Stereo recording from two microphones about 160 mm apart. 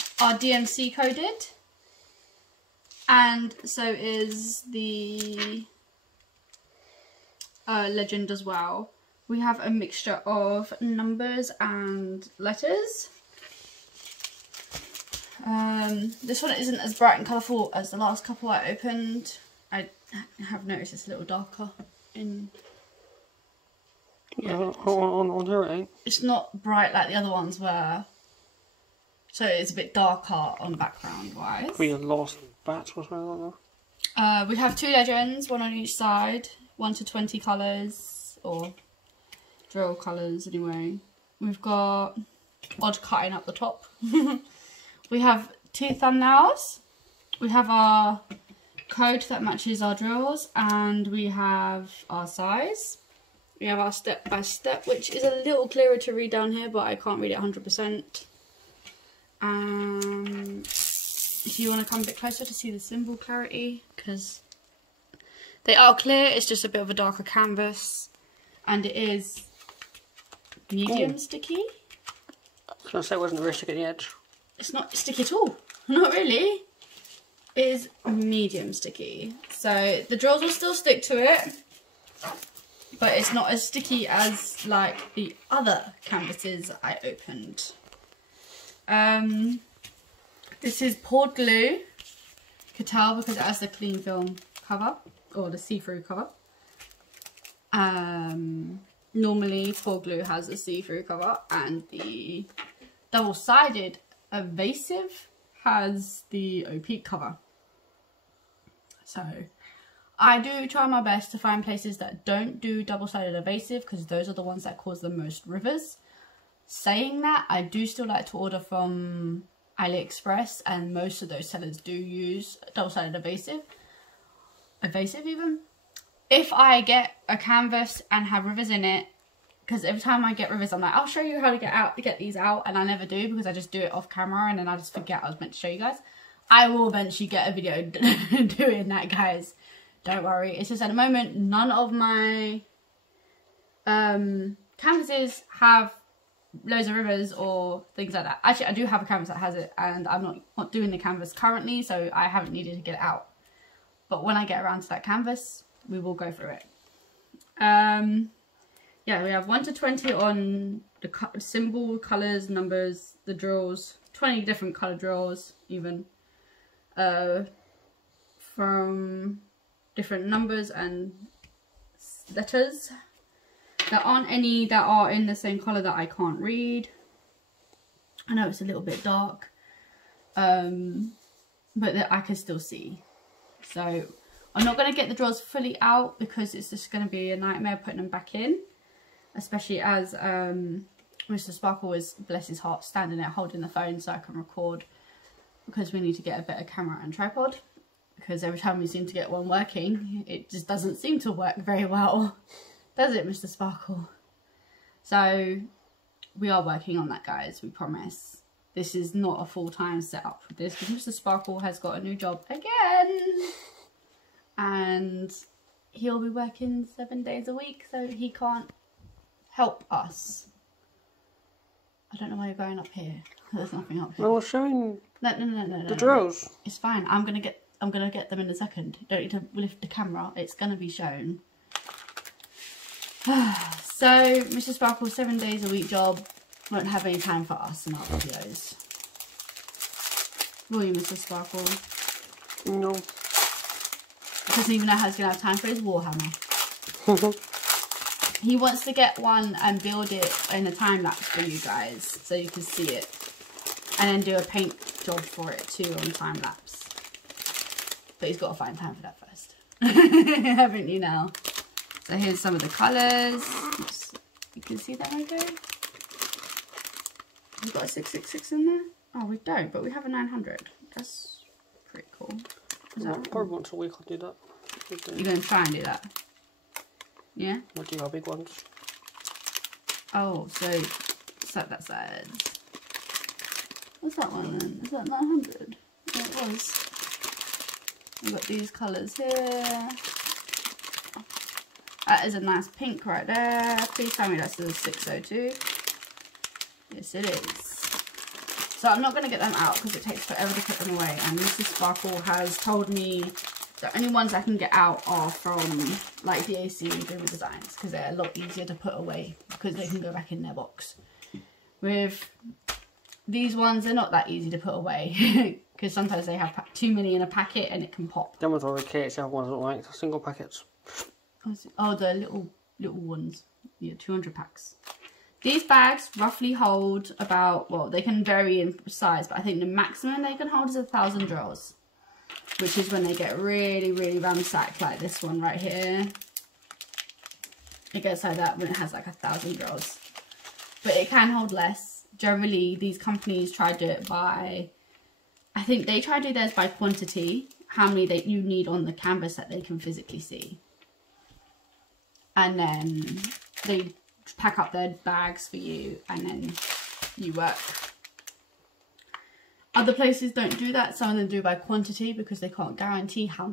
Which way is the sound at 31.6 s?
5° left (ahead or behind).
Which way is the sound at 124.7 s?
60° left (ahead or behind).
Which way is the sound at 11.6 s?
50° left (ahead or behind).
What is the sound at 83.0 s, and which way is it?
Speech, 50° left (ahead or behind).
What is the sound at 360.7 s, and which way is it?
A woman's voice, 55° left (ahead or behind).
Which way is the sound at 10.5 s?
35° left (ahead or behind).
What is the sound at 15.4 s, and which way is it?
Speech, 50° left (ahead or behind).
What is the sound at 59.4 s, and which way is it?
Speech, 55° left (ahead or behind).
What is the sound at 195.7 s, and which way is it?
Speech, 60° left (ahead or behind).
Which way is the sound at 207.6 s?
80° left.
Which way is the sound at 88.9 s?
65° left (ahead or behind).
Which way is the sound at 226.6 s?
50° left (ahead or behind).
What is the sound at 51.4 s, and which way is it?
Speech, 40° left (ahead or behind).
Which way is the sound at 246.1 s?
15° left (ahead or behind).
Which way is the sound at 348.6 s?
45° left (ahead or behind).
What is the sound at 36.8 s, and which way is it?
A woman's voice, 45° left (ahead or behind).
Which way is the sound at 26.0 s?
55° left (ahead or behind).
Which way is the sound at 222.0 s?
60° left (ahead or behind).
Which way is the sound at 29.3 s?
55° left (ahead or behind).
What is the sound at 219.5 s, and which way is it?
A woman's voice, 55° left (ahead or behind).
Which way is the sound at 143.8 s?
65° left (ahead or behind).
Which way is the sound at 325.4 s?
55° left (ahead or behind).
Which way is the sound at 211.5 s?
55° left (ahead or behind).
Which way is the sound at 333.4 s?
50° left (ahead or behind).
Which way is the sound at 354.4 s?
50° left (ahead or behind).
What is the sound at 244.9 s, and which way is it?
Speech, 55° left (ahead or behind).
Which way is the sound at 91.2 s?
65° left (ahead or behind).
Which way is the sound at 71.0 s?
45° left (ahead or behind).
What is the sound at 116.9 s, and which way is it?
Speech, 55° left (ahead or behind).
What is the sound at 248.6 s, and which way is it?
Speech, 60° left (ahead or behind).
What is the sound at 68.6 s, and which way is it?
Speech, 45° left (ahead or behind).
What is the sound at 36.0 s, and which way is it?
Speech, 35° left (ahead or behind).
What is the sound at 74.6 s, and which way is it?
Speech, 45° left (ahead or behind).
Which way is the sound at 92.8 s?
65° left (ahead or behind).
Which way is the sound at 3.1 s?
50° left (ahead or behind).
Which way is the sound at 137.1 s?
60° left (ahead or behind).